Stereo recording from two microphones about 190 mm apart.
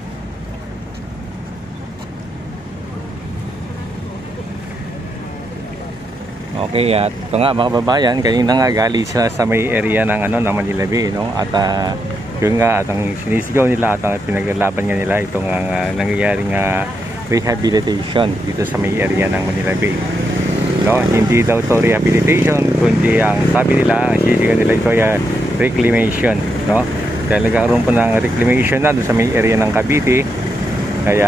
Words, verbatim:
Okay, at ito nga mga kababayan, kanina nga galing sila sa may area ng ano ng Manila Bay, no? At uh, yun nga, at ang sinisigaw nila at ang pinaglaban nga nila itong uh, nangyayaring uh, rehabilitation dito sa may area ng Manila Bay, no? Hindi daw to rehabilitation, kundi ang sabi nila, ang sinisigaw nila ito ay uh, reclamation, no? Dahil nagkaroon po ng reclamation na doon sa may area ng Cavite, kaya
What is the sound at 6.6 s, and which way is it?
Speech, 30° right (ahead or behind).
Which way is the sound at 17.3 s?
20° right (ahead or behind).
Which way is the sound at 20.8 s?
10° right (ahead or behind).